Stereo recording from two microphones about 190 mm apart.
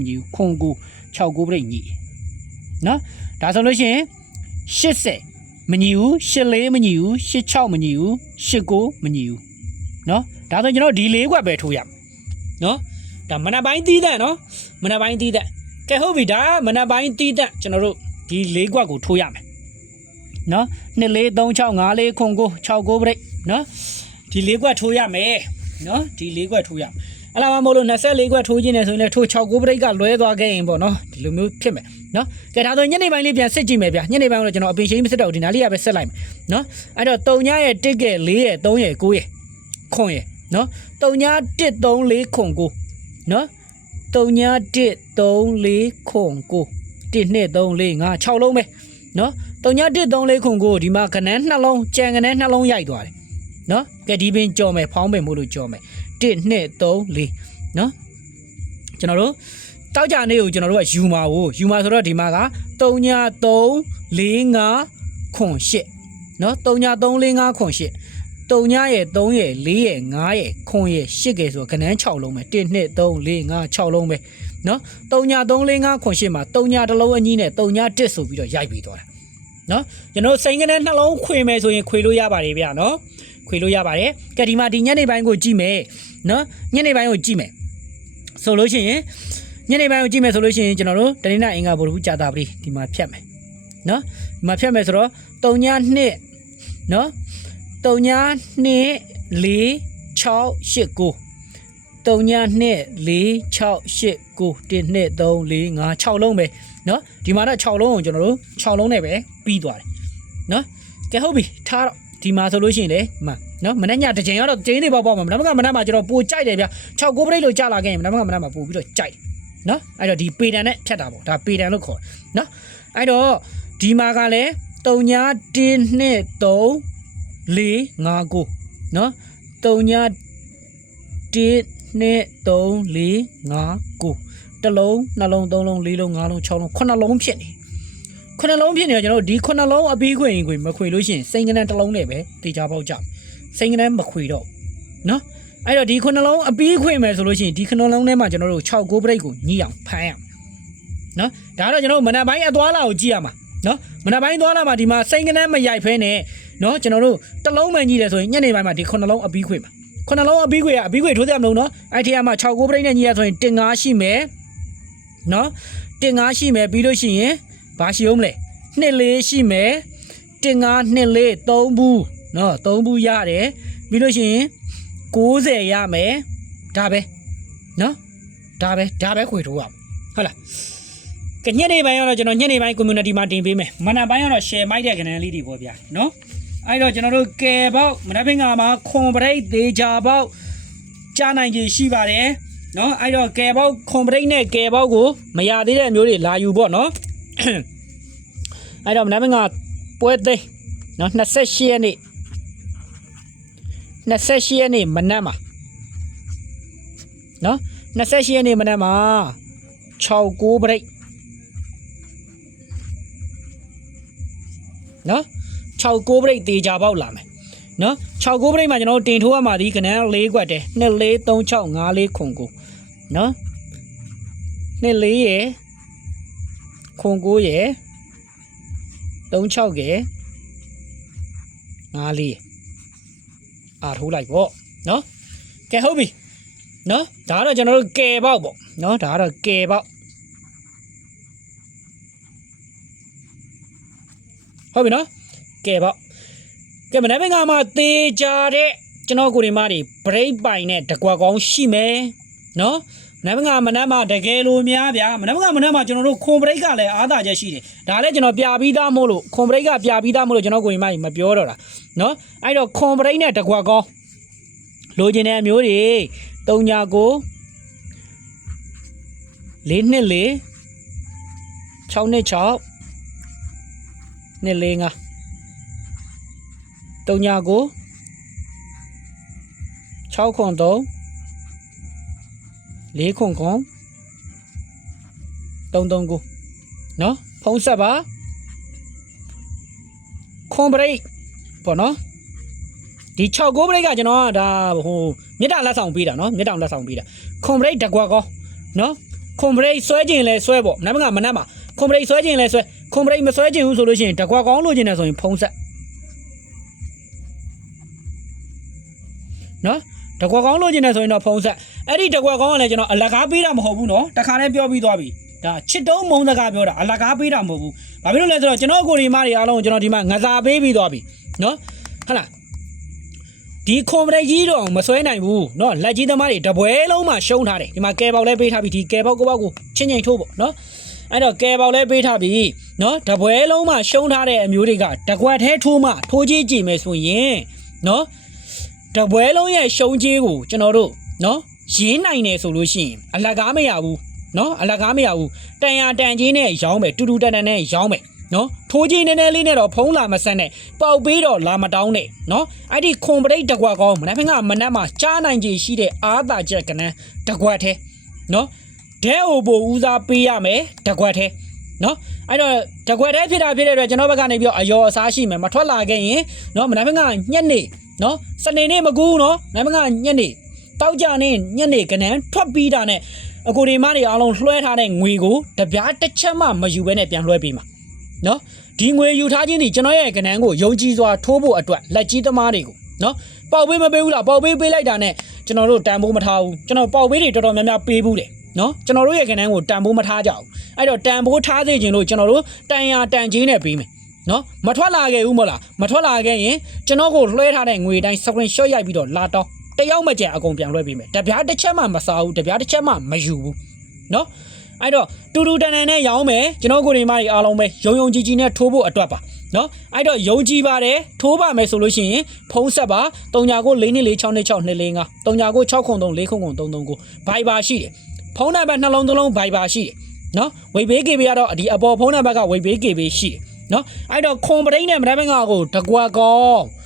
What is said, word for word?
ယူခွန်ကို၆ကိုပြိညီနော်ဒါဆိုလို့ရှိရင်ရှစ်ဆယ်မညီဘူးရှစ်လေးမညီဘူးရှစ်၆မညီဘူးရှစ်ကိုမညီဘူးနော်ဒါဆိုကျွန်တော်ဒီလေးခွက်ပဲထိုးရမယ်နော်ဒါမနက်ပိုင်းတီးတဲ့နော်မနက်ပိုင်းတီးတဲ့ကဲဟုတ်ပြီဒါမနက်ပိုင်းတီးတဲ့ကျွန်တော်တို့ဒီလေးခွက်ကိုထိုးရမယ်နော်နှစ်လေးသုံး၆ငါးလေးခွန်ကို၆ကိုပြိနော်ဒီလေးခွက်ထိုးရမယ်နော်ဒီလေးခွက်ထိုးရမယ်အဲ့လားမမို့လို့၂၄ခွက်ထိုးခြင်းနဲ့ဆိုရင်လည်းထိုး၆ကိုပြိကလွဲသွားခဲ့ရင်ပေါ့နော်ဒီလိုမျိုးဖြစ်မယ်နော်ကဲဒါဆိုညနေပိုင်းလေးပြန်စစ်ကြည့်မယ်ဗျာညနေပိုင်းတော့ကျွန်တော်အပင်ရှိမစစ်တော့ဒီနားလေးကပဲဆက်လိုက်မယ်နော်အဲ့တော့၃ညရဲ့တစ်ကဲလေးရဲ့၃ရဲ့ကိုရဲ့ခွန်ရဲ့နော်၃ညတစ်၃လေးခွန်ကိုနော်၃ညတစ်၃လေးခွန်ကိုတစ်နှစ်၃လေးငါ၆လုံးပဲနော်၃ညတစ်၃လေးခွန်ကိုဒီမှာကနန်းနှလုံးကြံကနန်းနှလုံးရိုက်သွားတယ်နော်ကဲဒီပင်ကြော်မယ်ဖောင်းပင်မို့လို့ကြော်မယ်တစ်နှစ်သုံးလေးနော်ကျွန်တော်တို့တောက်ကြနေကိုကျွန်တော်တို့ကယူမာကိုယူမာဆိုတော့ဒီမှာက၃ည၃လေးငါခွန်ရှစ်နော်၃ည၃လေးငါခွန်ရှစ်၃ညရဲ့၃ရဲ့၄ရဲ့၅ရဲ့ခွန်ရဲ့ရှစ်ကဲဆိုတော့ကနန်း၆လုံးပဲတစ်နှစ်သုံးလေးငါ၆လုံးပဲနော်၃ည၃လေးငါခွန်ရှစ်မှာ၃ညတစ်လုံးအကြီးနဲ့၃ညတစ်ဆိုပြီးတော့ရိုက်ပြီးသွားတာနော်ကျွန်တော်စိန်ကနန်းနှလုံးခွေမယ်ဆိုရင်ခွေလို့ရပါတယ်ဗျာနော်ခွေလို့ရပါတယ်ကဲဒီမှာဒီညနေပိုင်းကိုကြည့်မယ်နော်ညနေပိုင်းကိုကြည့်မယ်ဆိုလို့ရှိရင်ညနေပိုင်းကိုကြည့်မယ်ဆိုလို့ရှိရင်ကျွန်တော်တို့တနင်္လာအင်္ဂါဗုဒ္ဓကြာတာပတိဒီမှာဖြတ်မယ်နော်ဒီမှာဖြတ်မယ်ဆိုတော့၃ညနှစ်နော်၃ညနှစ်၄၆၈ကို၃ညနှစ်၄၆၈ကိုတစ်နှစ်သုံးလေးငါ၆လုံးပဲနော်ဒီမှာတော့၆လုံးကိုကျွန်တော်တို့၆လုံးနဲ့ပဲပြီးသွားတယ်နော်ကဲဟုတ်ပြီထားတော့ဒီမှာဆိုလို့ရှိရင်လေဒီမှာနော်မနေ့ညတစ်ချိန်ကတော့ကျင်းနေပေါ့ပေါ့မှာမနက်ကမနက်မှာကျွန်တော်ပိုကြိုက်တယ်ဗျ၆ကိုပြိတ်လို့ကြာလာခဲ့ရင်မနက်ကမနက်မှာပို့ပြီးတော့ကြိုက်နော်အဲ့တော့ဒီပေတန်နဲ့ဖြတ်တာပေါ့ဒါပေတန်လို့ခေါ်နော်အဲ့တော့ဒီမှာကလည်း၃ညတစ်နှစ်သုံးလေးငါကိုနော်၃ညတစ်နှစ်သုံးလေးငါကိုတစ်လုံးနှလုံးသုံးလုံးလေးလုံးငါးလုံး၆လုံးခုနှစ်လုံးဖြစ်နေခုနှစ်လုံးဖြစ်နေတော့ကျွန်တော်ဒီခုနှစ်လုံးအပြီးခွေရင်ခွေမခွေလို့ရှိရင်စိန်ကနန်းတစ်လုံးနဲ့ပဲတေချာပေါက်ကြစိန်ကနန်းမခွေတော့နော်အဲ့တော့ဒီခုနှစ်လုံးအပြီးခွေမယ်ဆိုလို့ရှိရင်ဒီခုနှစ်လုံးထဲမှာကျွန်တော်တို့၆ကိုပြိတ်ကိုညှိအောင်ဖမ်းရမယ်နော်ဒါတော့ကျွန်တော်မနက်ပိုင်းအသွားလာကိုကြည့်ရမှာနော်မနက်ပိုင်းသွားလာမှာဒီမှာစိန်ကနန်းမရိုက်ဖဲနဲ့နော်ကျွန်တော်တို့တစ်လုံးမှညှိတယ်ဆိုရင်ညနေပိုင်းမှာဒီခုနှစ်လုံးအပြီးခွေမှာခုနှစ်လုံးအပြီးခွေကအပြီးခွေထိုးကြမလို့နော်အဲ့ဒီကမှ၆ကိုပြိတ်နဲ့ညှိရဆိုရင်တင်ငါးရှိမယ်နော်တင်ငါးရှိမယ်ပြီးလို့ရှိရင်ဘာရှိအောင်မလဲနှစ်လေးရှိမယ်တင်ငါးနှစ်လေးသုံးဘူးနော်သုံးဘူးရတယ်ပြီးလို့ရှိရင်၉၀ရမယ်ဒါပဲနော်ဒါပဲဒါပဲခွေထိုးရဟုတ်လားကညနေပိုင်းကတော့ကျွန်တော်ညနေပိုင်း community မှာတင်ပေးမယ်မနက်ပိုင်းကတော့ share မိုက်တဲ့ကဏ္ဍလေးတွေပေါ့ဗျာနော်အဲ့တော့ကျွန်တော်တို့ကဲပေါက်မနက်ပိုင်းကမှာခွန်ပရိတ်သေးချာပေါက်ကြားနိုင်ကြီးရှိပါတယ်နော်အဲ့တော့ကဲပေါက်ခွန်ပရိတ်နဲ့ကဲပေါက်ကိုမရသေးတဲ့မျိုးတွေလာယူပေါ့နော်အဲ့တော့မနက်ပိုင်းကပွဲသိမ်းနော်၂၈ရက်နေ့၂၈ရက်နေ့မနက်မှာနော်၂၈ရက်နေ့မနက်မှာ၆ကိုပရိတ်နော်၆ကိုပရိတ်တေချာပေါက်လာမယ်နော်၆ကိုပရိတ်မှာကျွန်တော်တင်ထိုးရမှာဒီကနန်း၄ခွက်တယ်၂လေး၃၆၅လေးခွန်ကိုနော်၂လေးရယ်ခွန်ကိုရယ်၃၆ရယ်၅လေး အားထိုးလိုက်ပေါ့နော်ကဲဟုတ်ပြီနော်ဒါကတော့ကျွန်တော်တို့ကဲပေါက်ပေါ့နော်ဒါကတော့ကဲပေါက်ဟုတ်ပြီနော်ကဲပေါက်ကဲမနေ့ကမှသေချာတဲ့ကျွန်တော်ကိုဒီမတွေဘရိတ်ပိုင်နဲ့တကွက်ကောင်းရှိမယ်နော်မနေ့ကမနေ့မှတကယ်လို့များဗျာမနေ့ကမနေ့မှကျွန်တော်တို့ခွန်ဘရိတ်ကလည်းအားသာချက်ရှိတယ်ဒါလည်းကျွန်တော်ပြပြီးသားမို့လို့ခွန်ဘရိတ်ကပြပြီးသားမို့လို့ကျွန်တော်ကိုဒီမကြီးမပြောတော့တာနော်အဲ့တော့ခွန်ဘရိတ်နဲ့တကွက်ကောင်းလိုချင်တဲ့အမျိုးတွေသုံးညာကိုလေးနှစ်လေး၆နှစ်၆နှစ်လေးငါသုံးညာကို၆ခွန်သုံးလေးခွန်ခွန်သုံးသုံးကိုနော်ဖုံးဆက်ပါခွန်ဘရိတ်ပေါ့နော်ဒီ၆ကိုဘရိတ်ကကျွန်တော်ကဒါဟိုမြစ်တာလက်ဆောင်ပေးတာနော်မြစ်တောင်လက်ဆောင်ပေးတာခွန်ဘရိတ်တကွက်ကောနော်ခွန်ဘရိတ်ဆွဲခြင်းလဲဆွဲပေါ့နမကမနက်မှာခွန်ဘရိတ်ဆွဲခြင်းလဲဆွဲခွန်ဘရိတ်မဆွဲခြင်းဘူးဆိုလို့ရှိရင်တကွက်ကောင်းလို့ခြင်းတယ်ဆိုရင်ဖုံးဆက်နော်တကွက်ကောင်းလို့ခြင်းတယ်ဆိုရင်တော့ဖုံးဆက်အဲ့ဒီတကွက်ကောင်းကလည်းကျွန်တော်အလကားပေးတာမဟုတ်ဘူးနော်တခါတည်းပြောပြီးသွားပြီဒါချစ်တုံးမုံစကားပြောတာအလကားပေးတာမဟုတ်ဘူးဘာဖြစ်လို့လဲဆိုတော့ကျွန်တော်ကိုဒီမတွေအားလုံးကိုကျွန်တော်ဒီမှာငစားပေးပြီးသွားပြီနော်ဟုတ်လားဒီခွန်ဘရိတ်ကြီးတော့မဆွဲနိုင်ဘူးเนาะလက်ကြီးသမားတွေတပွဲလုံးမှာရှုံးထားတယ်ဒီမှာကဲပေါက်လဲပေးထားပြီဒီကဲပေါက်ကိုပေါက်ကိုချင်းချင်းထိုးပေါ့เนาะအဲ့တော့ကဲပေါက်လဲပေးထားပြီเนาะတပွဲလုံးမှာရှုံးထားတဲ့အမျိုးတွေကတကွက်ထဲထိုးမှထိုးကြီးကြည့်မယ်ဆိုရင်เนาะတပွဲလုံးရဲ့ရှုံးကြီးကိုကျွန်တော်တို့เนาะရင်းနိုင်တယ်ဆိုလို့ရှိရင်အလကားမရဘူးเนาะအလကားမရဘူးတန်ရတန်ကြီးနဲ့ရောင်းမယ်တူတူတန်တန်နဲ့ရောင်းမယ်နော်ထိုးကြီးနည်းနည်းလေးနဲ့တော့ဖုံးလာမဆက်နဲ့ပေါက်ပေးတော့လာမတောင်းနဲ့နော်အဲ့ဒီခွန်ပရိတ်တကွက်ကောင်းမနေ့ကမနက်မှာကြားနိုင်ကြီးရှိတဲ့အာသာချက်ကနန်းတကွက်ထဲနော်ဒဲအိုဘိုဦးစားပေးရမယ်တကွက်ထဲနော်အဲ့တော့တကွက်ထဲဖြစ်တာဖြစ်တဲ့အတွက်ကျွန်တော်ဘက်ကနေပြီးတော့အယောအစားရှိမယ်မထွက်လာခဲ့ရင်နော်မနေ့ကညက်နေနော်စနေနေ့မကူးနော်မနေ့ကညက်နေတောက်ကြနေညက်နေကနန်းထွက်ပြီးတာနဲ့အကိုဒီမတွေအားလုံးလွှဲထားတဲ့ငွေကိုတပြားတစ်ချက်မှမယူဘဲနဲ့ပြန်လွှဲပေးမှာနော်ဒီငွေယူထားခြင်းဒီကျွန်တော်ရဲ့ကဏ္ဍကိုယုံကြည်စွာထိုးဖို့အတွက်လက်ကြီးသမားတွေကိုနော်ပေါက်ပေးမပေးဘူးလားပေါက်ပေးပေးလိုက်တာနဲ့ကျွန်တော်တို့တန်ဖိုးမထားဘူးကျွန်တော်ပေါက်ပေးတွေတော်တော်များများပေးဘူးတယ်နော်ကျွန်တော်တို့ရဲ့ကဏ္ဍကိုတန်ဖိုးမထားကြဘူးအဲ့တော့တန်ဖိုးထားစေခြင်းလို့ကျွန်တော်တို့တန်ရတန်ချင်းနဲ့ပေးမယ်နော်မထွက်လာခဲ့ဘူးမဟုတ်လားမထွက်လာခဲ့ရင်ကျွန်တော်ကိုလွှဲထားတဲ့ငွေတိုင်း screenshot ရိုက်ပြီးတော့လာတော့တယောက်မကျန်အကုန်ပြန်လွှဲပေးမယ်တပြားတစ်ချက်မှမစားဘူးတပြားတစ်ချက်မှမယူဘူးနော်အဲ့တော့တူတူတန်တန်နဲ့ရောင်းမယ်ကျွန်တော်ကိုဒီမကြီးအားလုံးပဲယုံယုံကြည်ကြည်နဲ့ထိုးဖို့အတွက်ပါနော်အဲ့တော့ယုံကြည်ပါတယ်ထိုးပါမယ်ဆိုလို့ရှိရင်ဖုံးဆက်ပါသုံးညာကိုလေးနှစ်လေး၆နှစ်၆နှစ်လေးငါသုံးညာကို၆ခွန်သုံးလေးခွန်ခွန်သုံးသုံးကိုဘိုင်ဘာရှိတယ်ဖုံးနံပါတ်နှလုံးသုံးလုံးဘိုင်ဘာရှိတယ်နော်ဝေဘေးကေဘေကတော့ဒီအပေါ်ဖုံးနံပါတ်ကဝေဘေးကေဘေရှိတယ်နော်အဲ့တော့ခွန်ပရိတ်နဲ့မနေ့ကကိုတကွက်ကောင်း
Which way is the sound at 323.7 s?
35° right (ahead or behind).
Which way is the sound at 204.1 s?
30° right (ahead or behind).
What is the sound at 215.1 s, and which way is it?
Speech, 30° right (ahead or behind).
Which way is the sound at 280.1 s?
35° right (ahead or behind).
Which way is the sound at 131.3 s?
50° right (ahead or behind).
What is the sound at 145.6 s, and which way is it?
Speech, 45° right (ahead or behind).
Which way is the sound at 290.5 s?
35° right (ahead or behind).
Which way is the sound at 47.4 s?
45° right (ahead or behind).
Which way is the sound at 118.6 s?
45° right (ahead or behind).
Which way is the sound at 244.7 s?
35° right (ahead or behind).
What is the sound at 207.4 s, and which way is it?
Speech, 30° right (ahead or behind).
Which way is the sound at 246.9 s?
35° right (ahead or behind).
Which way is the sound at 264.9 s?
35° right (ahead or behind).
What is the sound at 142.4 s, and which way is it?
Speech, 45° right (ahead or behind).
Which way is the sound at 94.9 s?
50° right (ahead or behind).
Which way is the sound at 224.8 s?
35° right (ahead or behind).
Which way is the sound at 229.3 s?
35° right (ahead or behind).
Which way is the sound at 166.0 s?
50° right (ahead or behind).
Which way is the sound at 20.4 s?
40° right (ahead or behind).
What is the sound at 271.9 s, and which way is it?
Speech, 35° right (ahead or behind).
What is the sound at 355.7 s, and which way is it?
A woman's voice, 30° right (ahead or behind).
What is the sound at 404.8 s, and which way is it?
Speech, 30° right (ahead or behind).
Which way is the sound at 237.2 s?
35° right (ahead or behind).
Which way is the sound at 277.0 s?
35° right (ahead or behind).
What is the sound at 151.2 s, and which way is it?
Speech, 45° right (ahead or behind).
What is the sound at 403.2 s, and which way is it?
Speech, 25° right (ahead or behind).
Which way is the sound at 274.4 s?
35° right (ahead or behind).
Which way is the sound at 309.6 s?
40° right (ahead or behind).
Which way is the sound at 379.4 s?
25° right (ahead or behind).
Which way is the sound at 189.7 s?
50° right (ahead or behind).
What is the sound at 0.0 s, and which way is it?
Speech, 35° right (ahead or behind).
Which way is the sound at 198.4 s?
25° right (ahead or behind).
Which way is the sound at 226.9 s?
35° right (ahead or behind).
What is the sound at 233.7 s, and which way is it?
Speech, 35° right (ahead or behind).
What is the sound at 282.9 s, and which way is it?
Speech, 35° right (ahead or behind).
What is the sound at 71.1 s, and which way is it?
Speech, 50° right (ahead or behind).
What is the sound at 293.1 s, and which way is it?
Speech, 35° right (ahead or behind).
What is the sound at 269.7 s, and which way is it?
Speech, 35° right (ahead or behind).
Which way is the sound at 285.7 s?
30° right (ahead or behind).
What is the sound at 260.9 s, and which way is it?
Speech, 30° right (ahead or behind).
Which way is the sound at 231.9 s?
35° right (ahead or behind).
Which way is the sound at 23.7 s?
35° right (ahead or behind).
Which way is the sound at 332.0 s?
25° right (ahead or behind).